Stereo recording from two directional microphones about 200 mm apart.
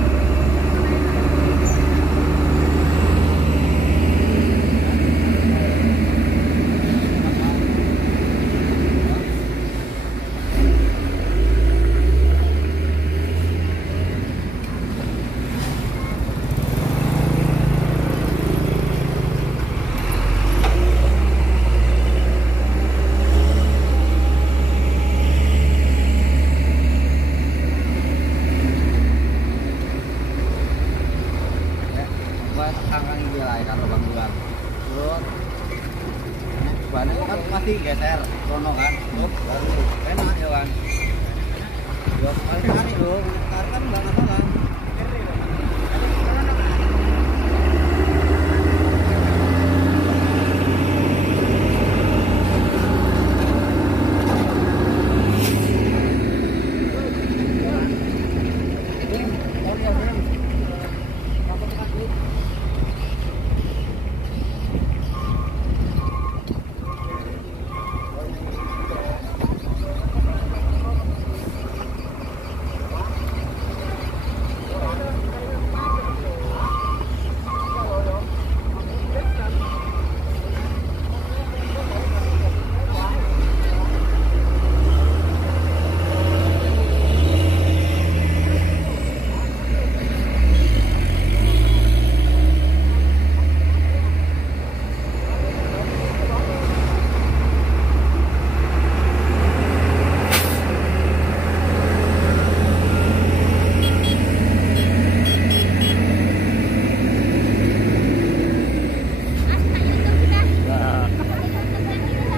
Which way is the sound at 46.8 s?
10° right (ahead or behind).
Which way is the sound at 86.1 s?
20° right (ahead or behind).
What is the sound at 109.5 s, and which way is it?
Vehicle, 50° right (ahead or behind).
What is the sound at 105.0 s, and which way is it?
Vehicle, 50° right (ahead or behind).